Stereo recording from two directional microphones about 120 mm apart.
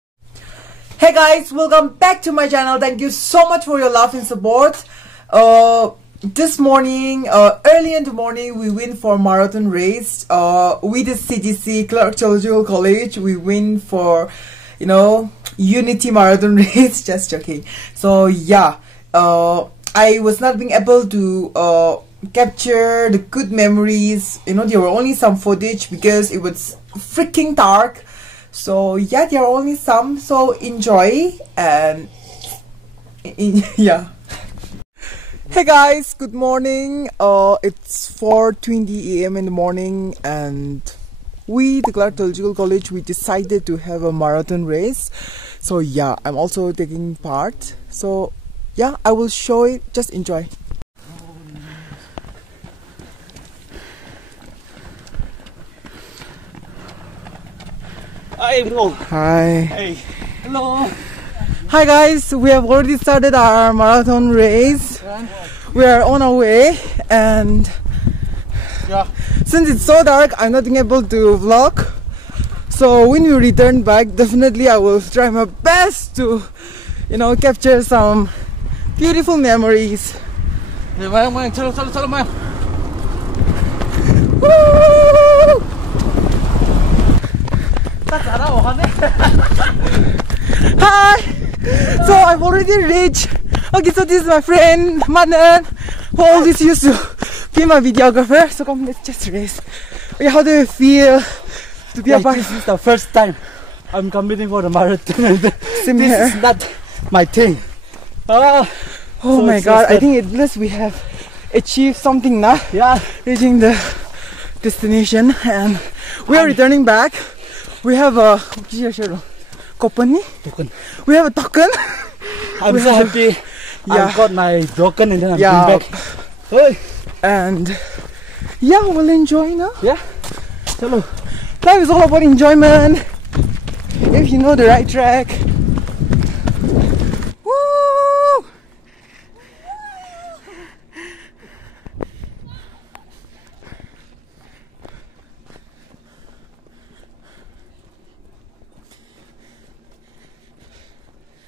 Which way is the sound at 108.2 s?
55° right (ahead or behind).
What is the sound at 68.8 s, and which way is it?
Speech, 10° right (ahead or behind).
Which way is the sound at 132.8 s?
20° right (ahead or behind).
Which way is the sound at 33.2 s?
20° right (ahead or behind).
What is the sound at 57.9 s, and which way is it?
Speech, 20° right (ahead or behind).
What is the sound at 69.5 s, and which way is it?
Speech, 25° right (ahead or behind).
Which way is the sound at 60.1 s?
20° right (ahead or behind).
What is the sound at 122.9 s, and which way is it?
Speech, 55° right (ahead or behind).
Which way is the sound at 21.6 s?
20° right (ahead or behind).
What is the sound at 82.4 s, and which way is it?
Vehicle, 35° right (ahead or behind).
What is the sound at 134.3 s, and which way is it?
Speech, 5° right (ahead or behind).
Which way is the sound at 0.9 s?
20° right (ahead or behind).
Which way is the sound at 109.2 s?
10° right (ahead or behind).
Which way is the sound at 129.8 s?
20° right (ahead or behind).